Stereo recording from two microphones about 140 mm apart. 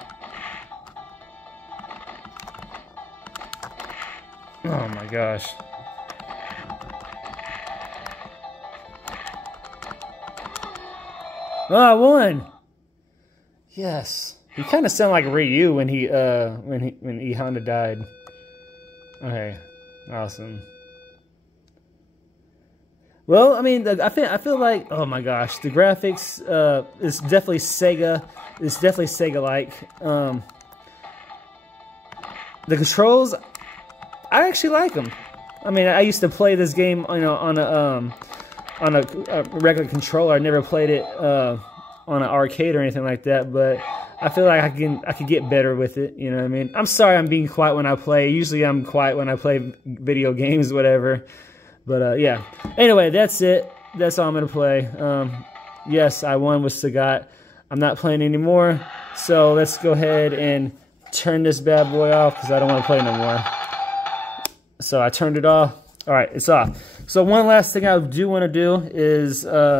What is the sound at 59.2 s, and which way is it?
Speech, 15° left (ahead or behind).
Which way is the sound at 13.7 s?
20° left (ahead or behind).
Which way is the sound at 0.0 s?
10° left (ahead or behind).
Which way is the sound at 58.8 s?
5° left (ahead or behind).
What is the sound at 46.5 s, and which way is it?
Speech, 15° left (ahead or behind).